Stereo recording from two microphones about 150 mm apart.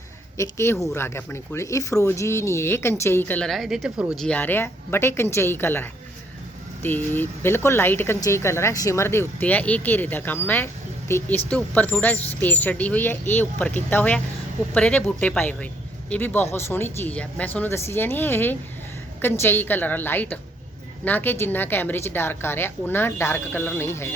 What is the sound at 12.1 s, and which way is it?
A woman's voice, 10° left (ahead or behind).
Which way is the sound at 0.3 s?
20° left (ahead or behind).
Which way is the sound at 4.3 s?
10° left (ahead or behind).